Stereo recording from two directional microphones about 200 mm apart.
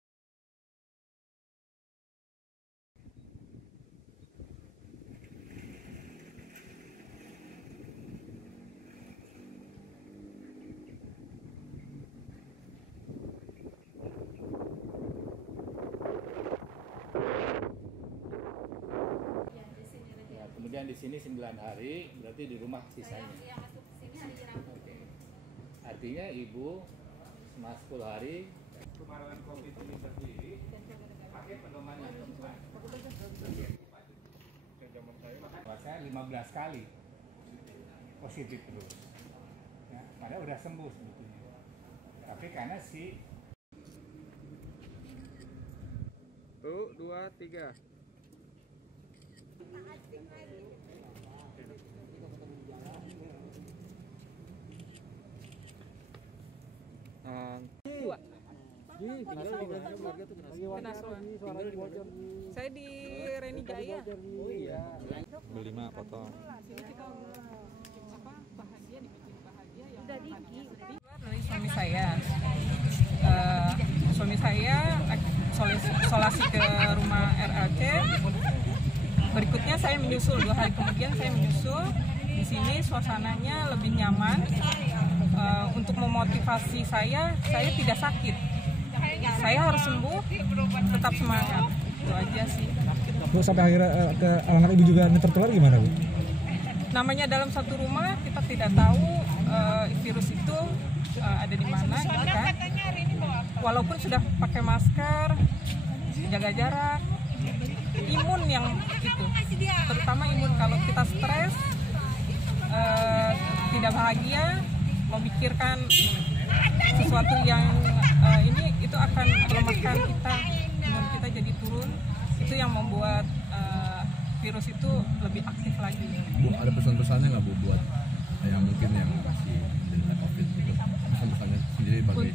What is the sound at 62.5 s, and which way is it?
Speech, centre (ahead or behind).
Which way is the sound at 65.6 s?
30° right (ahead or behind).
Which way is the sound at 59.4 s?
45° left (ahead or behind).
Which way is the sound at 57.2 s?
50° right (ahead or behind).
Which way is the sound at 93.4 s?
50° right (ahead or behind).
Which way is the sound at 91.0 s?
Centre (ahead or behind).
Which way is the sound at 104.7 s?
5° left (ahead or behind).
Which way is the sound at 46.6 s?
60° left (ahead or behind).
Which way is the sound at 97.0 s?
Centre (ahead or behind).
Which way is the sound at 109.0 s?
40° left (ahead or behind).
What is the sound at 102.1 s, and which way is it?
Speech, 45° left (ahead or behind).